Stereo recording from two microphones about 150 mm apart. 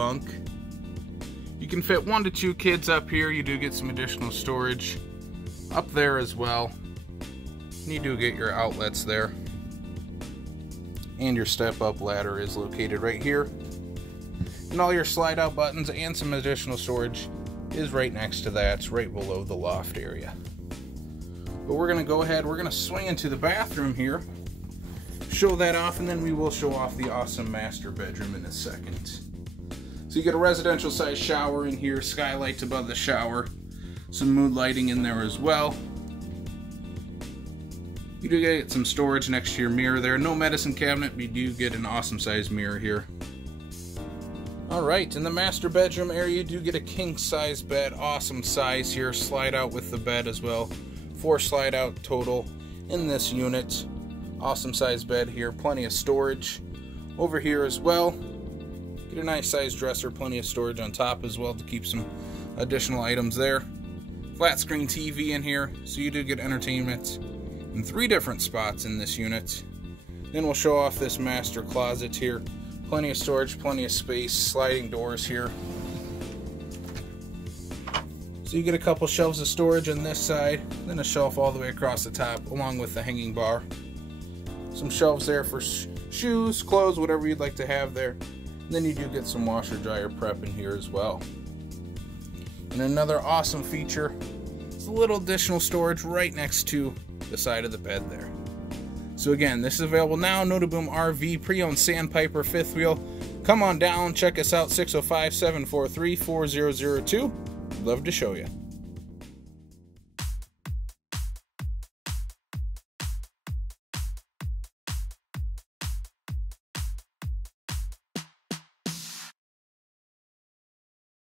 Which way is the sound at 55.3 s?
10° right (ahead or behind).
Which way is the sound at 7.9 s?
Centre (ahead or behind).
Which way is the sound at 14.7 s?
Centre (ahead or behind).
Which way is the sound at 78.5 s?
5° right (ahead or behind).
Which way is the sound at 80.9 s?
5° right (ahead or behind).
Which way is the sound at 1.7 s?
5° left (ahead or behind).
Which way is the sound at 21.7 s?
Centre (ahead or behind).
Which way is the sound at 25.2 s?
10° right (ahead or behind).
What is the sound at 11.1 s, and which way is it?
Speech, 5° right (ahead or behind).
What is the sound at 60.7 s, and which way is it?
Speech, 5° right (ahead or behind).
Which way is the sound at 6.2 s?
20° left (ahead or behind).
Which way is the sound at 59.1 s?
5° right (ahead or behind).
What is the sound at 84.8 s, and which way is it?
Speech, 5° right (ahead or behind).